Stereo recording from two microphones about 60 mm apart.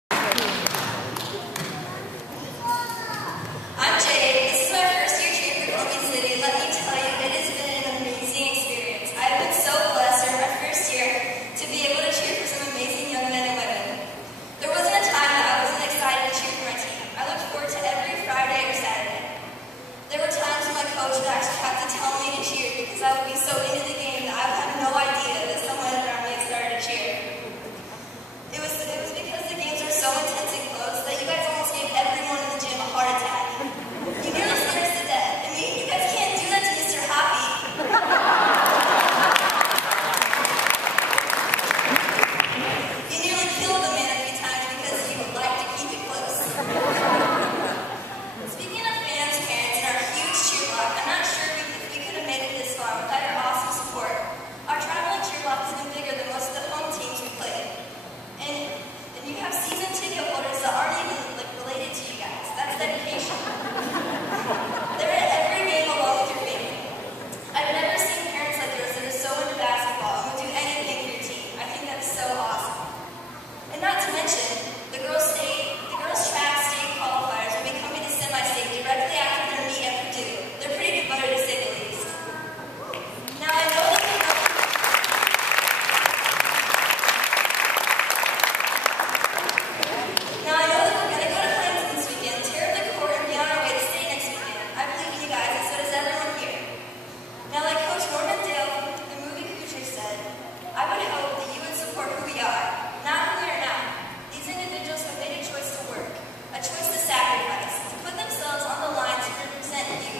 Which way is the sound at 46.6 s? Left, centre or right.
Left.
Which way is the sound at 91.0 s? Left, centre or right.
Centre.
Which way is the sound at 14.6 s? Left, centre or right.
Centre.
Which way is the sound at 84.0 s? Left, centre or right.
Left.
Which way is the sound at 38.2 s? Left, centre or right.
Left.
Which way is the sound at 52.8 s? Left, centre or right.
Centre.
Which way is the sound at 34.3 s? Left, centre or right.
Centre.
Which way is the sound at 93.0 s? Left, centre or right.
Centre.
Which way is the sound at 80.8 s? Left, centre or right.
Centre.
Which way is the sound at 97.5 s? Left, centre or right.
Centre.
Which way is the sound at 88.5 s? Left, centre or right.
Centre.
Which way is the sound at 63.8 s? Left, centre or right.
Left.